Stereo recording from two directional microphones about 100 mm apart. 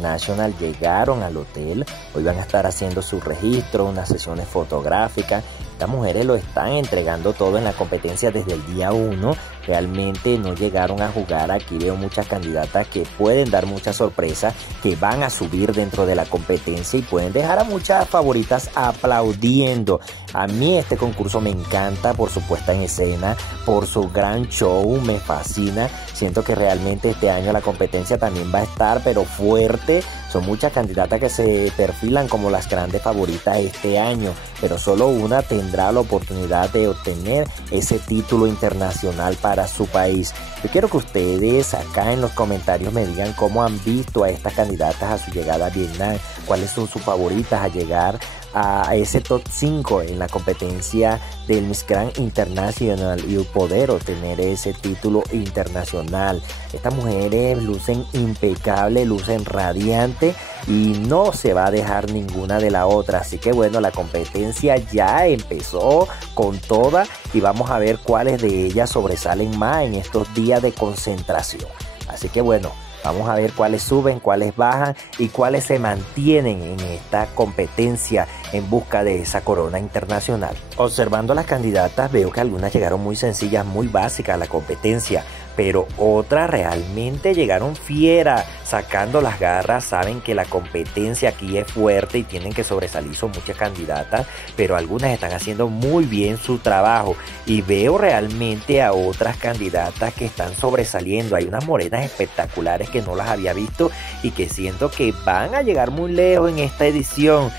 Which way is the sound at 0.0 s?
40° right (ahead or behind).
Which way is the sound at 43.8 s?
30° right (ahead or behind).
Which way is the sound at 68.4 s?
30° right (ahead or behind).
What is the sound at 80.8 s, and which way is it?
Speech, 40° right (ahead or behind).